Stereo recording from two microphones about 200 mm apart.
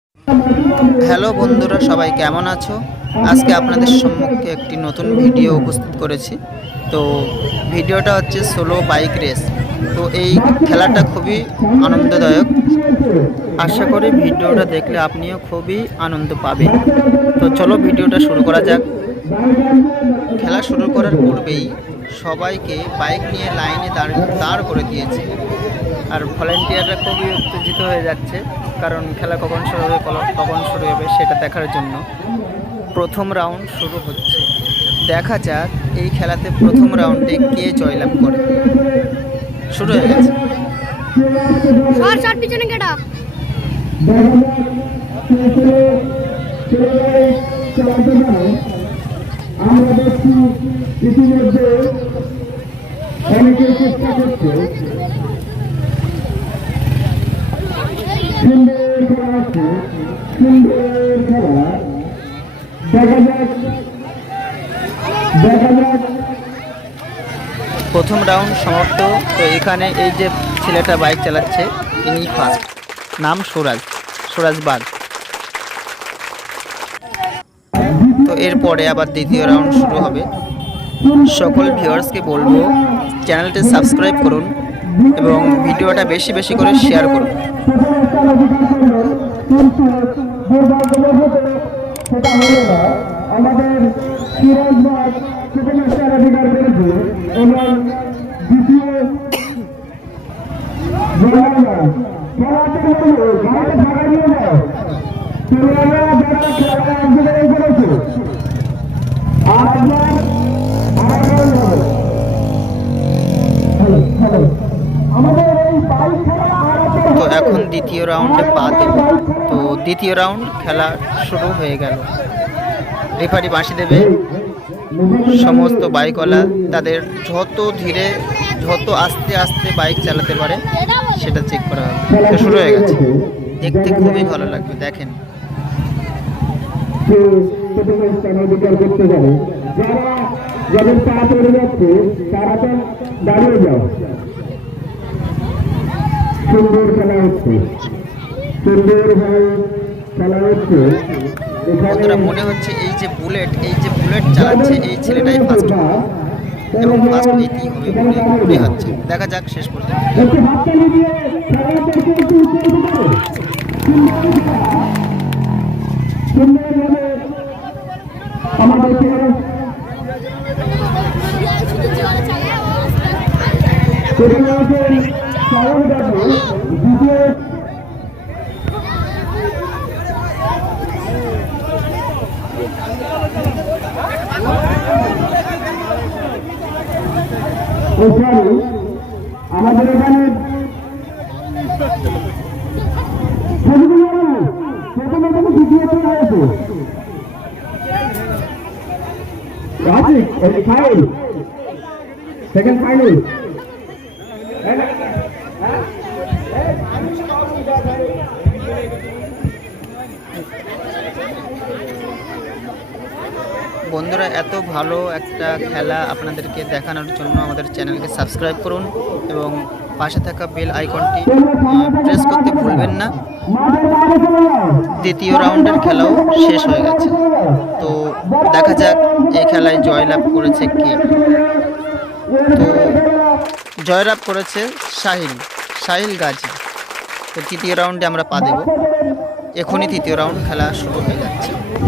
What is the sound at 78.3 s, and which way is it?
Speech, centre (ahead or behind).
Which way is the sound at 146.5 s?
55° left (ahead or behind).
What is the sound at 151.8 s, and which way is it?
Speech, centre (ahead or behind).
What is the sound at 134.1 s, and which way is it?
Speech, centre (ahead or behind).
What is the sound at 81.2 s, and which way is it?
Speech, centre (ahead or behind).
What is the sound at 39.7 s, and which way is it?
Speech, centre (ahead or behind).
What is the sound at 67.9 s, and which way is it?
Speech, centre (ahead or behind).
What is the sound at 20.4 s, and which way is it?
Speech, centre (ahead or behind).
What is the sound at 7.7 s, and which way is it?
Speech, centre (ahead or behind).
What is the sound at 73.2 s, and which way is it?
Speech, centre (ahead or behind).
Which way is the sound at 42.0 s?
Centre (ahead or behind).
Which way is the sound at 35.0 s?
Centre (ahead or behind).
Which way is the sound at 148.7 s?
55° left (ahead or behind).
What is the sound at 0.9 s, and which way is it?
Speech, centre (ahead or behind).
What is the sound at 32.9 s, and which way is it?
Speech, centre (ahead or behind).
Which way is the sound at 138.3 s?
50° left (ahead or behind).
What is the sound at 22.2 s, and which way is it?
Speech, centre (ahead or behind).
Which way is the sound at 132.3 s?
Centre (ahead or behind).